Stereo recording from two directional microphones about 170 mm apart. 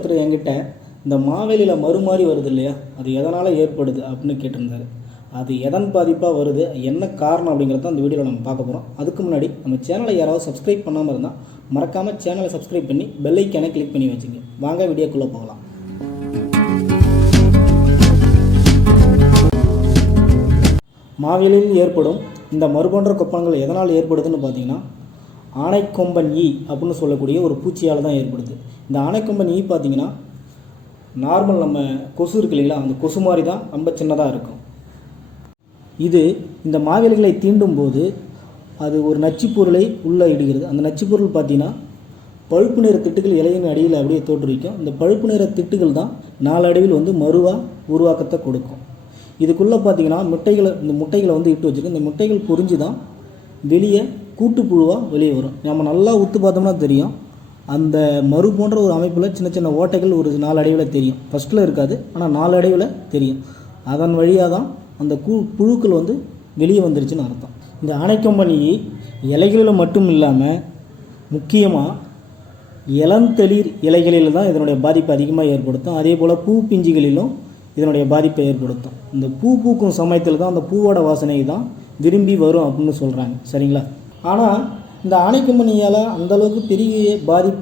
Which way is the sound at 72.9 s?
25° left (ahead or behind).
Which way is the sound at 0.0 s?
25° left (ahead or behind).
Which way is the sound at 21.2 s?
20° left (ahead or behind).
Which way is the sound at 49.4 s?
25° left (ahead or behind).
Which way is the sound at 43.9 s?
25° left (ahead or behind).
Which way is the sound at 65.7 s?
25° left (ahead or behind).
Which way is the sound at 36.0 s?
25° left (ahead or behind).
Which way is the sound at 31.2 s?
40° left (ahead or behind).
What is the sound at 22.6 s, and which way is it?
A man's voice, 20° left (ahead or behind).